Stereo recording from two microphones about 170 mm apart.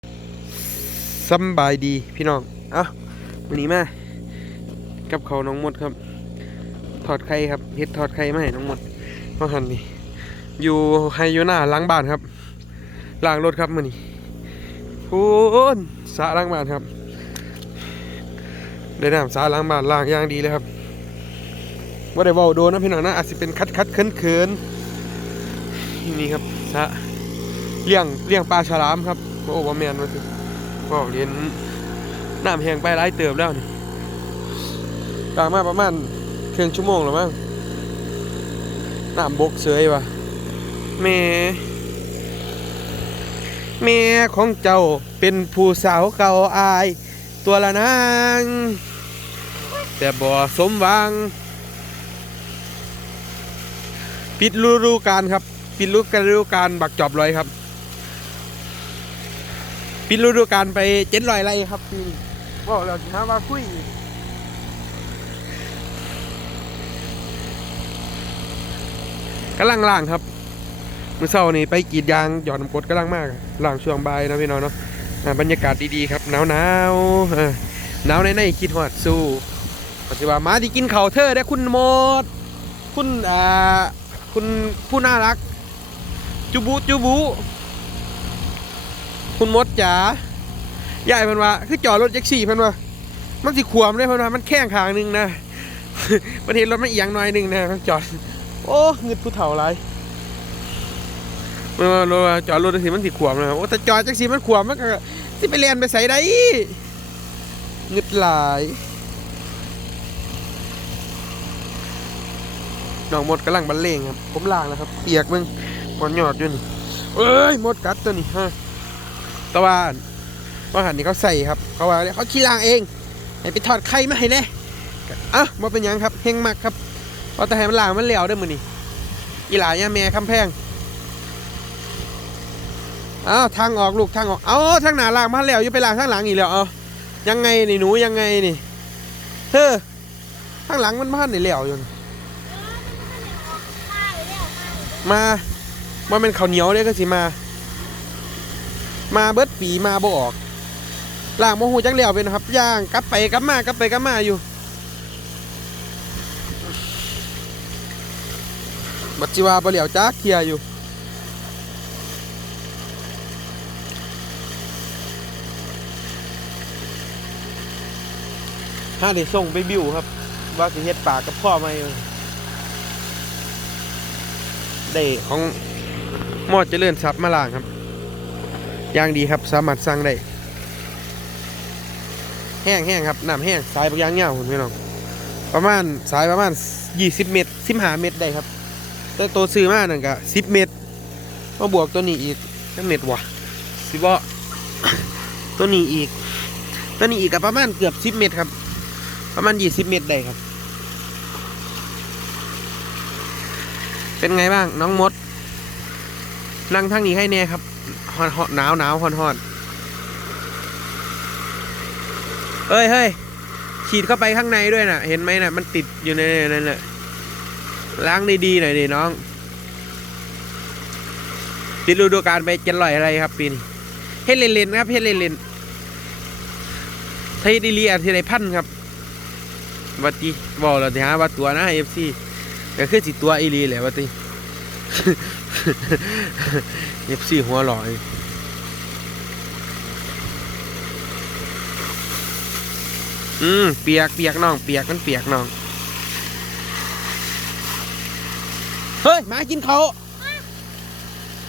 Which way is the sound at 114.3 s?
25° right (ahead or behind).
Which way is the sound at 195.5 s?
20° right (ahead or behind).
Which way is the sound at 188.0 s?
25° right (ahead or behind).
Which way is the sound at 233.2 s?
20° right (ahead or behind).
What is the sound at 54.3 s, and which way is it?
Speech, 20° right (ahead or behind).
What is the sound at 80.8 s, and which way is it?
Speech, 10° right (ahead or behind).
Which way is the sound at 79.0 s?
20° right (ahead or behind).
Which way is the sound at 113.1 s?
15° right (ahead or behind).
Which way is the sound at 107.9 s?
25° right (ahead or behind).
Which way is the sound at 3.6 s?
15° right (ahead or behind).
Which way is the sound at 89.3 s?
25° right (ahead or behind).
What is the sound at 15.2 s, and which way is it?
Speech, 10° right (ahead or behind).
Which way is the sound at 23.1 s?
15° right (ahead or behind).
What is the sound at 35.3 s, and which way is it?
Speech, 35° right (ahead or behind).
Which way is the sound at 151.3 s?
20° right (ahead or behind).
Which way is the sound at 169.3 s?
50° right (ahead or behind).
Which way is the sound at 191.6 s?
30° right (ahead or behind).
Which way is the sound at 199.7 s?
40° right (ahead or behind).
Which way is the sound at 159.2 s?
25° right (ahead or behind).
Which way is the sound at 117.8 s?
20° right (ahead or behind).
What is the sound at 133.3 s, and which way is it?
Speech, 25° right (ahead or behind).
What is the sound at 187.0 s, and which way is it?
Speech, centre (ahead or behind).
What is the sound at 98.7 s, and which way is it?
Speech, 40° right (ahead or behind).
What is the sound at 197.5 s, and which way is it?
Speech, 35° right (ahead or behind).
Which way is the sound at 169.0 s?
35° right (ahead or behind).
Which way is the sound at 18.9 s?
15° right (ahead or behind).